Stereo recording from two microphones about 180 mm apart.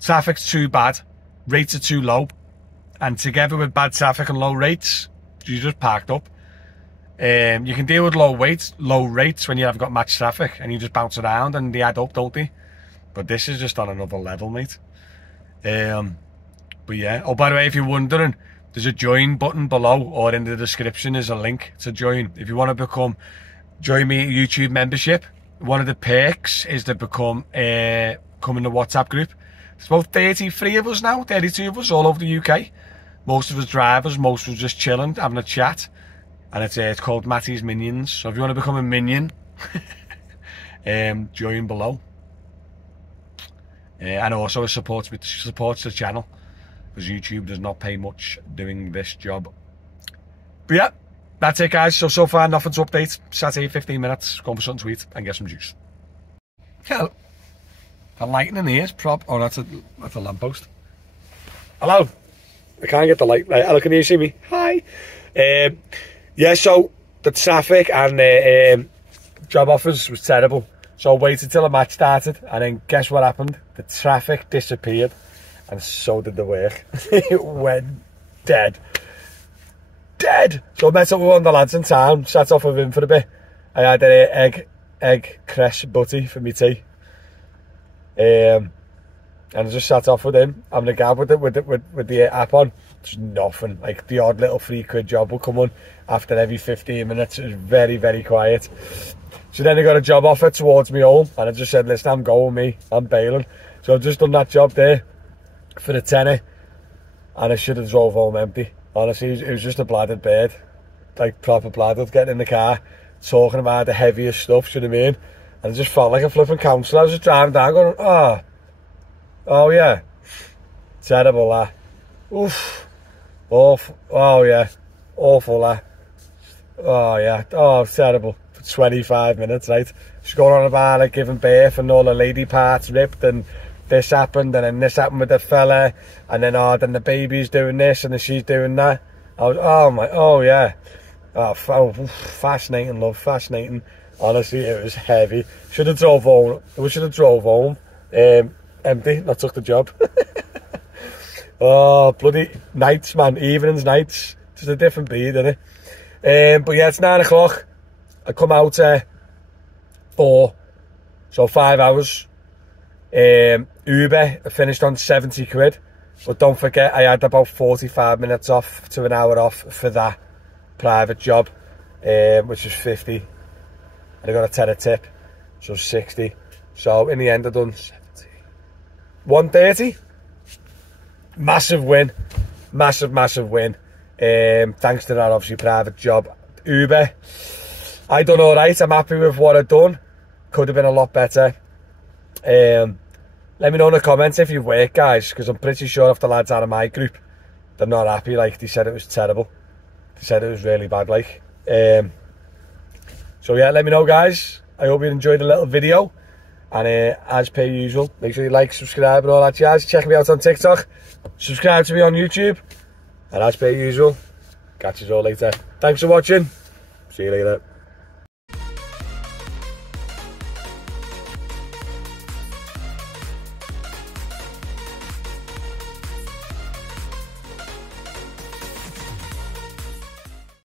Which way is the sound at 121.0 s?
10° right (ahead or behind).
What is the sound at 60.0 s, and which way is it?
Speech, centre (ahead or behind).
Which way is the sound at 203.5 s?
15° right (ahead or behind).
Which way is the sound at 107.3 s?
10° right (ahead or behind).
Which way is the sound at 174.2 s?
15° right (ahead or behind).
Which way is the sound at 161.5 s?
15° right (ahead or behind).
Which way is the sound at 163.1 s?
15° right (ahead or behind).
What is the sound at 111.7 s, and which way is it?
A man's voice, 20° right (ahead or behind).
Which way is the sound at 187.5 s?
15° right (ahead or behind).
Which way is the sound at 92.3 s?
10° right (ahead or behind).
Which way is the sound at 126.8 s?
10° right (ahead or behind).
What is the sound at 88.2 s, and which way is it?
Speech, 10° right (ahead or behind).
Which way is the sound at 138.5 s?
10° right (ahead or behind).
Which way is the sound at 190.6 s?
15° right (ahead or behind).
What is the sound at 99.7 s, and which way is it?
Speech, 10° right (ahead or behind).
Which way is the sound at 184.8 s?
10° right (ahead or behind).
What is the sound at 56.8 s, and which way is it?
Speech, 10° right (ahead or behind).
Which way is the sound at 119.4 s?
10° right (ahead or behind).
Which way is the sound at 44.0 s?
5° right (ahead or behind).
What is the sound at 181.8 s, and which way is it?
Speech, 15° right (ahead or behind).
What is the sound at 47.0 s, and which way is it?
Speech, 10° right (ahead or behind).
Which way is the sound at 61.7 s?
10° right (ahead or behind).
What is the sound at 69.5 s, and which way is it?
Speech, 15° right (ahead or behind).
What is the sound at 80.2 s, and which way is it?
Speech, 5° right (ahead or behind).